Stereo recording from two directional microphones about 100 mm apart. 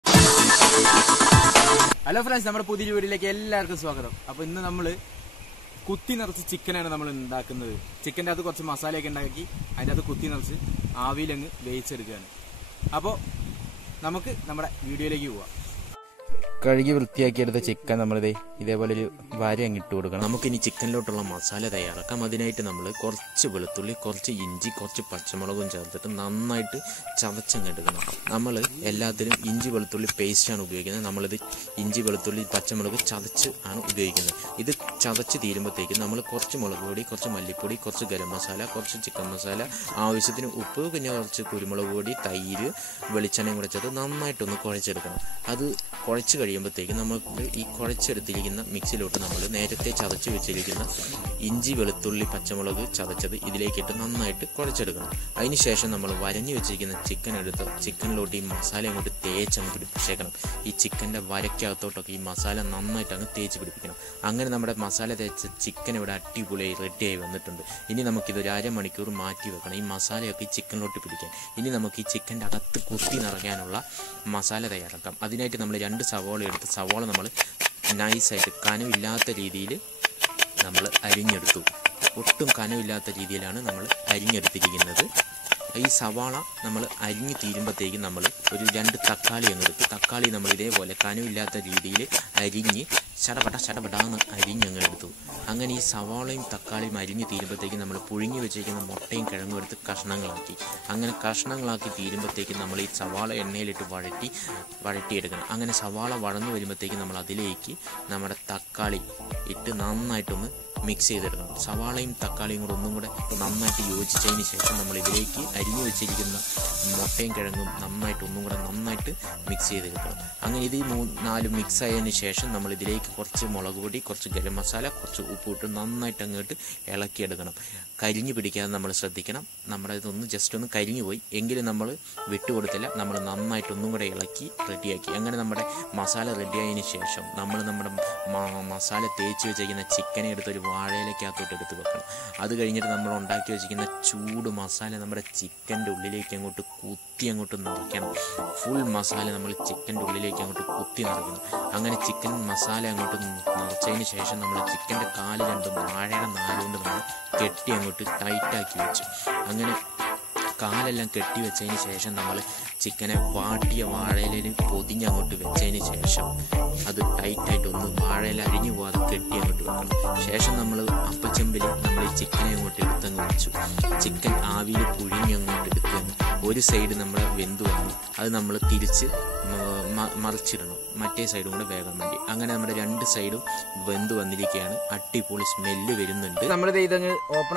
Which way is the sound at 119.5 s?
10° right (ahead or behind).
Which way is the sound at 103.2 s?
10° right (ahead or behind).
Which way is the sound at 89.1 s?
20° right (ahead or behind).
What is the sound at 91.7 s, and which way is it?
Speech, 10° left (ahead or behind).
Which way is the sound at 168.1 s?
10° right (ahead or behind).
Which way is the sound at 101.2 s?
15° right (ahead or behind).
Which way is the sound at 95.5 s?
15° right (ahead or behind).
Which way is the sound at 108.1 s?
15° right (ahead or behind).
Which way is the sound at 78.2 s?
20° right (ahead or behind).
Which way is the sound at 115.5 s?
Centre (ahead or behind).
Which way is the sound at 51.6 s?
15° right (ahead or behind).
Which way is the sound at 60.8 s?
10° right (ahead or behind).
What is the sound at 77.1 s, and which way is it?
Speech, 5° right (ahead or behind).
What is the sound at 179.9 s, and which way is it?
Speech, 10° right (ahead or behind).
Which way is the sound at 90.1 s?
20° right (ahead or behind).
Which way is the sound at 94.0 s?
10° left (ahead or behind).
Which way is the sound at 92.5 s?
15° right (ahead or behind).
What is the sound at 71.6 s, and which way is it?
Speech, 15° right (ahead or behind).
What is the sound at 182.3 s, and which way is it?
Speech, 10° right (ahead or behind).